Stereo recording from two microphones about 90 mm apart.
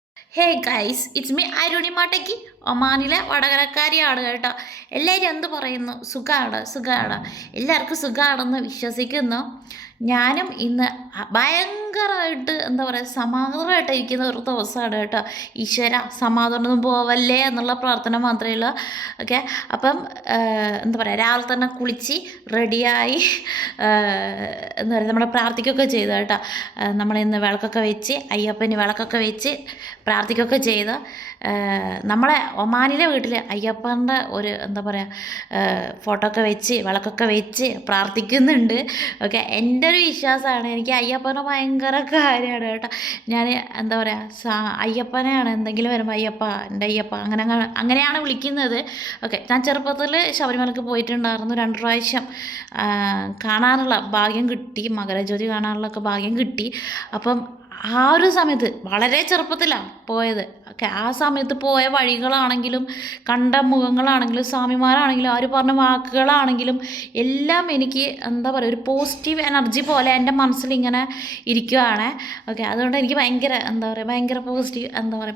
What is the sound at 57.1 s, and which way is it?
A woman's voice, 40° left (ahead or behind).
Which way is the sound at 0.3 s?
35° left (ahead or behind).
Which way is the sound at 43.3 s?
45° left (ahead or behind).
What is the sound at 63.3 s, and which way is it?
A woman's voice, 40° left (ahead or behind).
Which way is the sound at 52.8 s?
35° left (ahead or behind).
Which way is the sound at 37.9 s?
40° left (ahead or behind).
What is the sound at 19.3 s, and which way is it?
A woman's voice, 40° left (ahead or behind).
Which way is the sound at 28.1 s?
45° left (ahead or behind).